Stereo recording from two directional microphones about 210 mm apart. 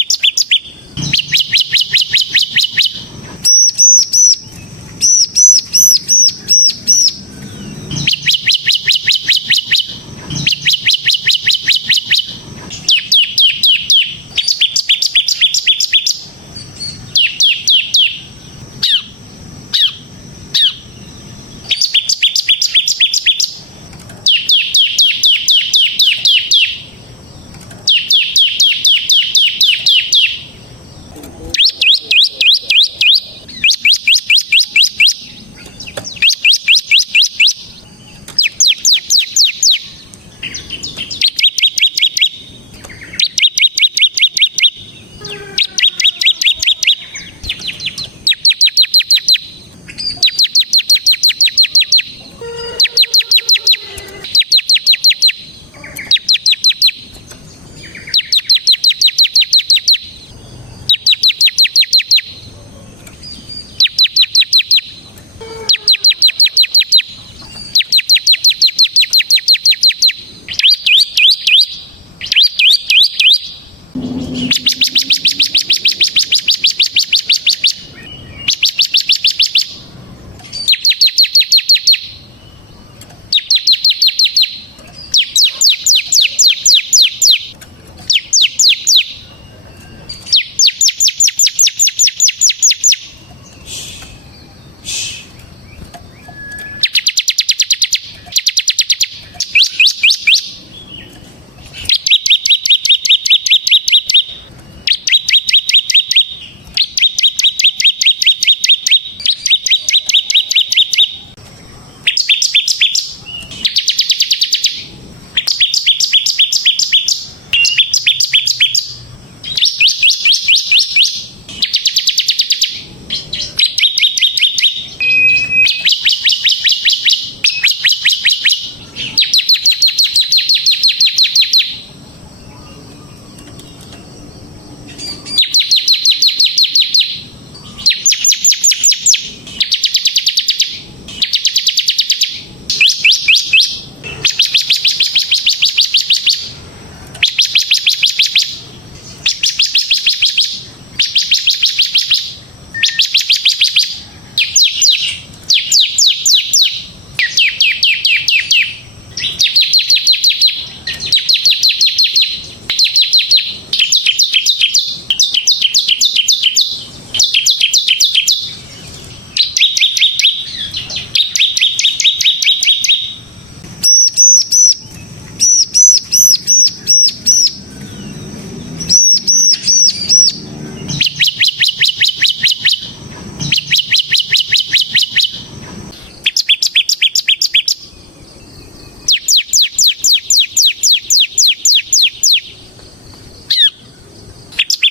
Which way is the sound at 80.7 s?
45° left (ahead or behind).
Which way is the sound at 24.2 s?
10° left (ahead or behind).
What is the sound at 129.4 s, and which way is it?
Chirp, 10° left (ahead or behind).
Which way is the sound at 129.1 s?
5° right (ahead or behind).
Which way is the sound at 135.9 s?
30° left (ahead or behind).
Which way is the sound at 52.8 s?
40° left (ahead or behind).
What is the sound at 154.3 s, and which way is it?
Bird vocalization, 10° right (ahead or behind).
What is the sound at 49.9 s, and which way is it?
Bird, centre (ahead or behind).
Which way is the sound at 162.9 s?
5° right (ahead or behind).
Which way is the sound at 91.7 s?
10° left (ahead or behind).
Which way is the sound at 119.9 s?
20° left (ahead or behind).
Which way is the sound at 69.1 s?
45° left (ahead or behind).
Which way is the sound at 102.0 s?
25° left (ahead or behind).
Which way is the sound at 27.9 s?
10° left (ahead or behind).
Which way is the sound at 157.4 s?
45° left (ahead or behind).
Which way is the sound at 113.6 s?
25° left (ahead or behind).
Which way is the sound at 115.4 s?
20° left (ahead or behind).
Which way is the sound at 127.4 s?
10° right (ahead or behind).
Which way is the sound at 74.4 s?
10° left (ahead or behind).